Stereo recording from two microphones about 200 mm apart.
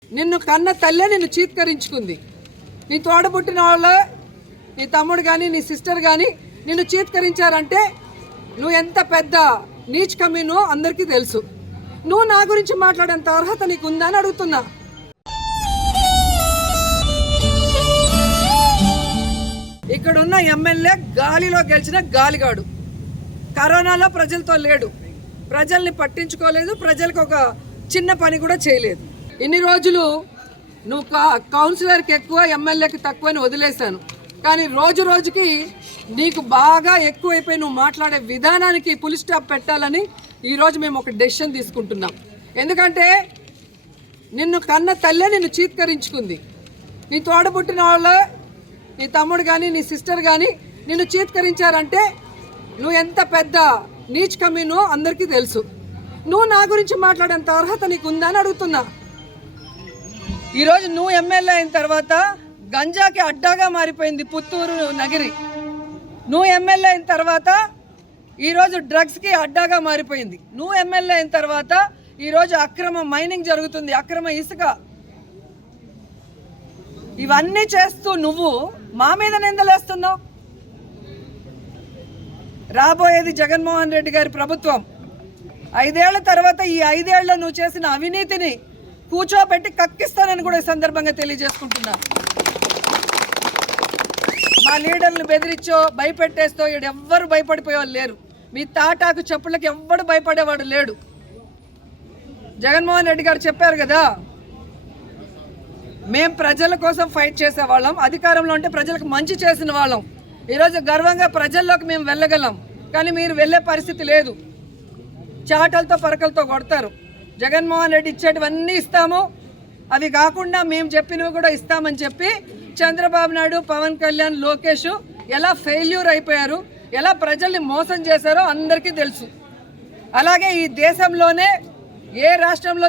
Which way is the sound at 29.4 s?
25° right (ahead or behind).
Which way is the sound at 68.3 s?
5° right (ahead or behind).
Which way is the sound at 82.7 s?
10° right (ahead or behind).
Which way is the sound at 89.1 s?
10° right (ahead or behind).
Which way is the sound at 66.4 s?
5° right (ahead or behind).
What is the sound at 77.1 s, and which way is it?
A man's voice, 10° right (ahead or behind).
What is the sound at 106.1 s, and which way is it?
Speech, 10° right (ahead or behind).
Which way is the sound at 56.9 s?
25° right (ahead or behind).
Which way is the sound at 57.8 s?
20° right (ahead or behind).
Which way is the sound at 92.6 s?
45° right (ahead or behind).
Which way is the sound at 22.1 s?
5° right (ahead or behind).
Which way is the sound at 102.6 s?
10° right (ahead or behind).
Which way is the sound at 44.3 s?
25° right (ahead or behind).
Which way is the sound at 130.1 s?
5° right (ahead or behind).